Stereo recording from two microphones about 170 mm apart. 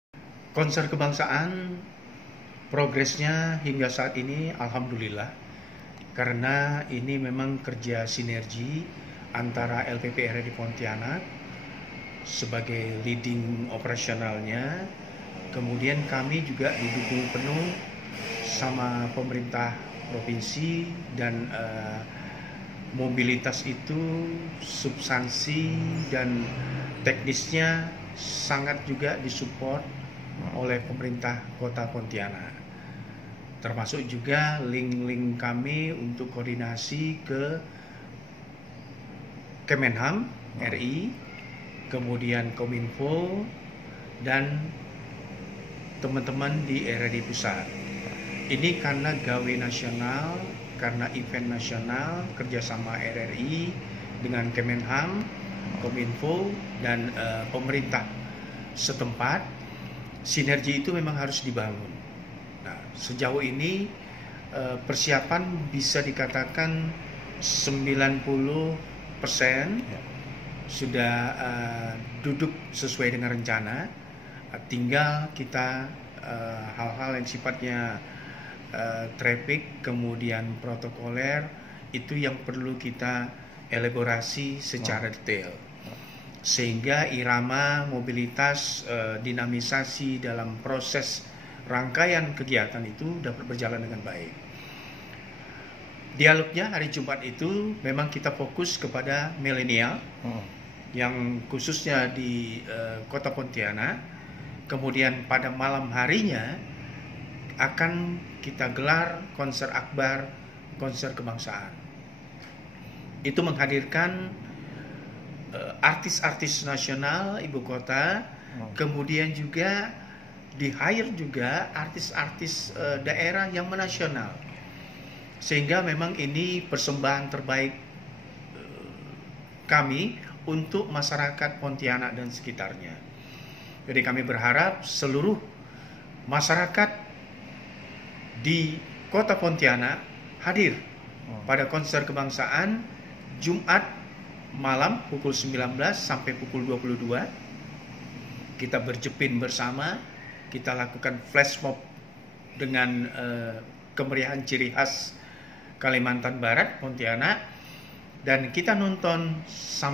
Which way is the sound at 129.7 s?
Centre (ahead or behind).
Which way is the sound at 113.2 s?
Centre (ahead or behind).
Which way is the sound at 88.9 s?
Centre (ahead or behind).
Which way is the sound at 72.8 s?
Centre (ahead or behind).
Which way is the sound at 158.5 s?
Centre (ahead or behind).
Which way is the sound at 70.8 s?
5° right (ahead or behind).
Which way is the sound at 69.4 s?
Centre (ahead or behind).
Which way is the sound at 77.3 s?
Centre (ahead or behind).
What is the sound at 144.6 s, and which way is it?
Speech, centre (ahead or behind).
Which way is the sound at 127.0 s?
Centre (ahead or behind).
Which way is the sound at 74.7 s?
Centre (ahead or behind).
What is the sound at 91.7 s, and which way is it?
A man's voice, centre (ahead or behind).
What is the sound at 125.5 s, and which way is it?
Speech, centre (ahead or behind).